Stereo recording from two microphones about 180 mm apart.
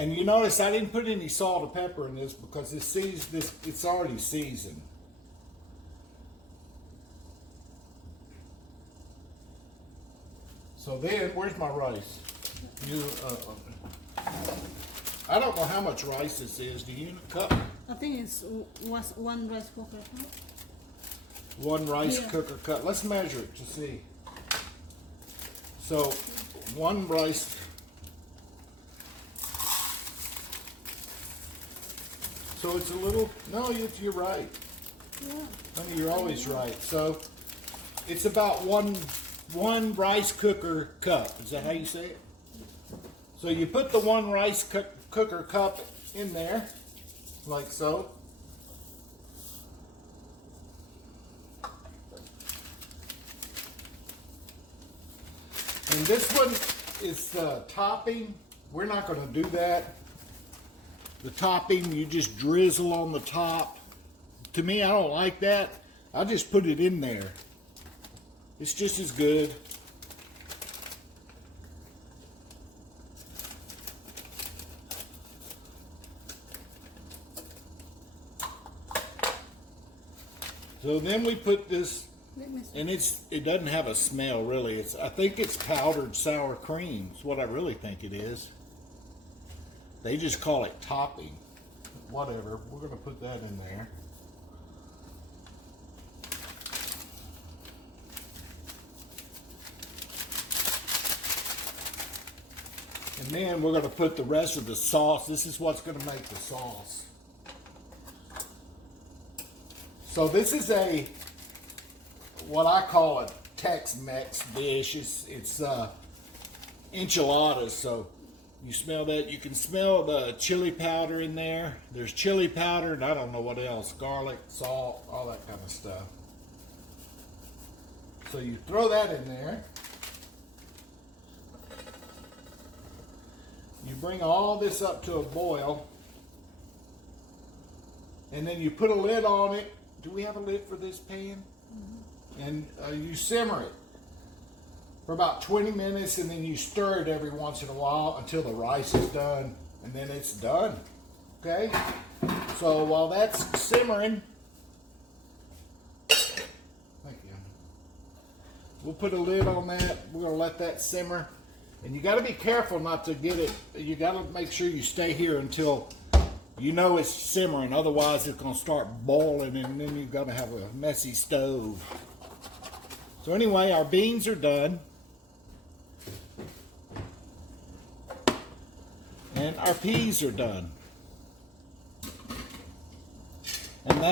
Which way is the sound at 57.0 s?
35° left (ahead or behind).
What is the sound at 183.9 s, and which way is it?
Hammer, 30° left (ahead or behind).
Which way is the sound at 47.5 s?
30° left (ahead or behind).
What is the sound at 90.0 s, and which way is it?
A man's voice, 40° left (ahead or behind).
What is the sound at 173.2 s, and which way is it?
Speech, 40° left (ahead or behind).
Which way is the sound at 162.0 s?
25° left (ahead or behind).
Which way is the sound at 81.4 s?
30° left (ahead or behind).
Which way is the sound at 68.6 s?
35° left (ahead or behind).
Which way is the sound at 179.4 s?
35° left (ahead or behind).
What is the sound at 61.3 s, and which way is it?
Speech, 35° left (ahead or behind).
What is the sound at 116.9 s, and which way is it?
Speech, 35° left (ahead or behind).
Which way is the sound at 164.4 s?
30° left (ahead or behind).